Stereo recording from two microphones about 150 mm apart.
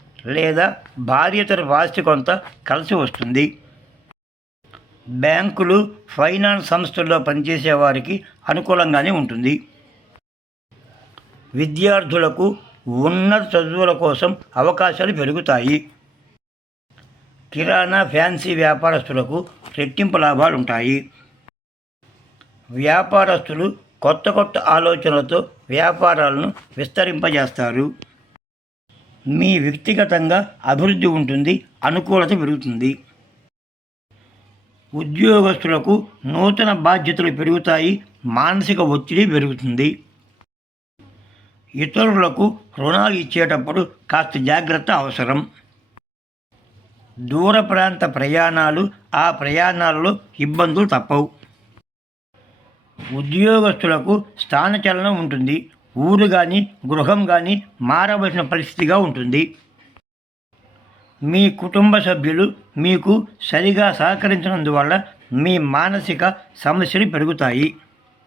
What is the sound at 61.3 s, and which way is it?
Speech, 5° left (ahead or behind).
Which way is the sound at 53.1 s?
10° left (ahead or behind).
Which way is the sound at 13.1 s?
5° right (ahead or behind).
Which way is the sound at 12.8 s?
25° right (ahead or behind).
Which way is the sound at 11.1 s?
10° right (ahead or behind).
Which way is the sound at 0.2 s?
Centre (ahead or behind).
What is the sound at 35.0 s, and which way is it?
Speech, centre (ahead or behind).